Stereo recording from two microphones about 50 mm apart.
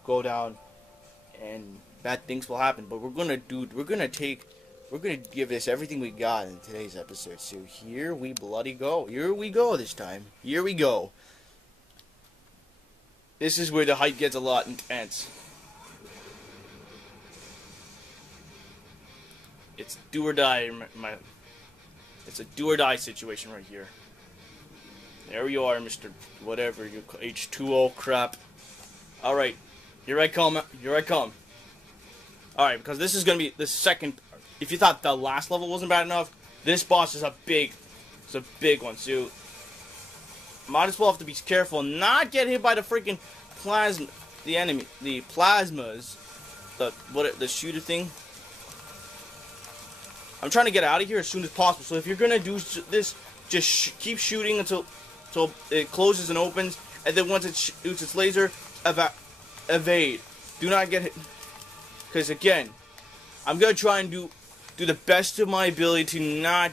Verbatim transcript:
go down, and bad things will happen. But we're gonna do. We're gonna take. We're gonna give this everything we got in today's episode. So here we bloody go. Here we go this time. Here we go. This is where the hype gets a lot intense. It's do or die. My, it's a do or die situation right here. There you are, Mister Whatever, you H two O crap. All right, here I come. Here I come. All right, because this is gonna be the second. If you thought the last level wasn't bad enough, this boss is a big, it's a big one. So might as well have to be careful and not get hit by the freaking plasma, the enemy, the plasmas, the what, the shooter thing. I'm trying to get out of here as soon as possible. So if you're gonna do this, just sh keep shooting until, until it closes and opens, and then once it shoots its laser, eva evade. Do not get hit, because again, I'm gonna try and do do the best of my ability to not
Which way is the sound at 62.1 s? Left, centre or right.
Centre.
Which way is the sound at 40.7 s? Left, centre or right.
Centre.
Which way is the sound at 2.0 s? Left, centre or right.
Centre.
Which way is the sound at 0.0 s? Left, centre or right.
Centre.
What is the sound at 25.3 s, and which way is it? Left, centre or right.
Speech, centre.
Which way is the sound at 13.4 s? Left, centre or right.
Left.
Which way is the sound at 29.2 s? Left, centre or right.
Centre.